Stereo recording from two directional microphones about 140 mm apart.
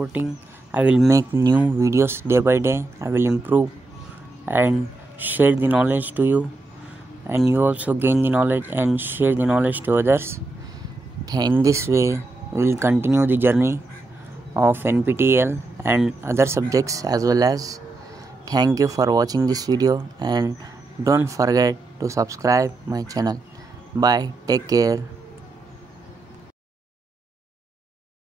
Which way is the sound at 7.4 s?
10° right (ahead or behind).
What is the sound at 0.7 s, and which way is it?
Speech, 10° right (ahead or behind).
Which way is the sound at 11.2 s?
30° right (ahead or behind).